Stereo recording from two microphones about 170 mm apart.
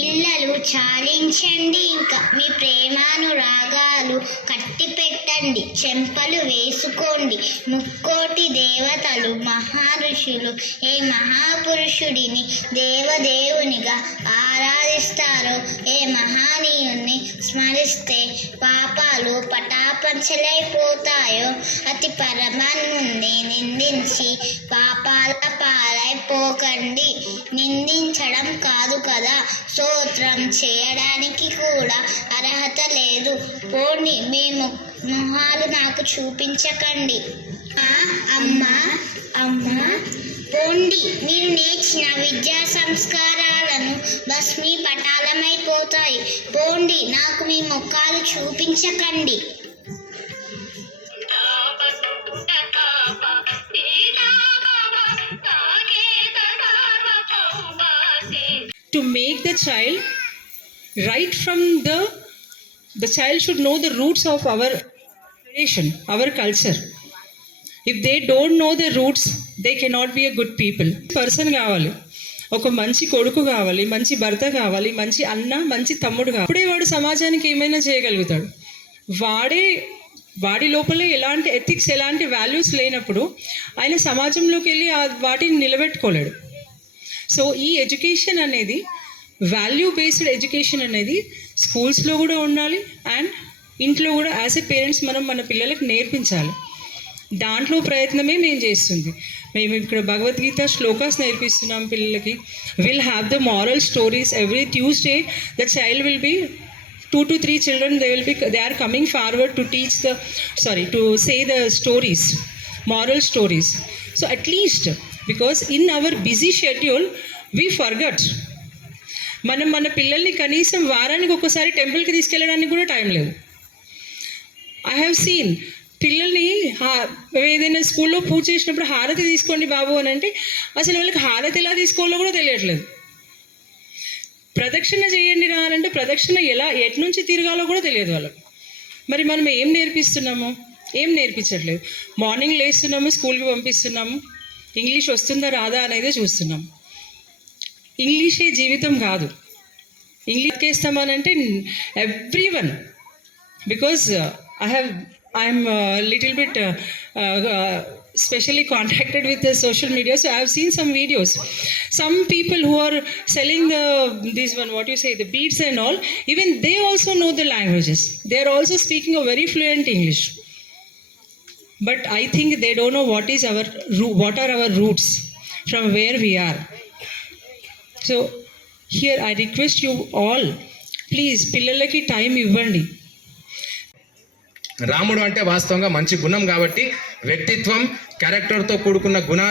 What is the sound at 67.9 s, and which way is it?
Speech, 60° right (ahead or behind).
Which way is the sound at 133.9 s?
60° right (ahead or behind).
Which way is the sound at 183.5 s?
60° right (ahead or behind).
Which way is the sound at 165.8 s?
60° right (ahead or behind).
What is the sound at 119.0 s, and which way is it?
A woman's voice, 60° right (ahead or behind).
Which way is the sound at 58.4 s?
50° right (ahead or behind).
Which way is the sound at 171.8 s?
60° right (ahead or behind).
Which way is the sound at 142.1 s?
60° right (ahead or behind).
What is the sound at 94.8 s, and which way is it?
Speech, 60° right (ahead or behind).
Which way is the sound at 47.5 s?
50° right (ahead or behind).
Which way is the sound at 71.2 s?
55° right (ahead or behind).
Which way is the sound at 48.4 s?
45° right (ahead or behind).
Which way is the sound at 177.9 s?
60° right (ahead or behind).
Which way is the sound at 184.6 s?
55° right (ahead or behind).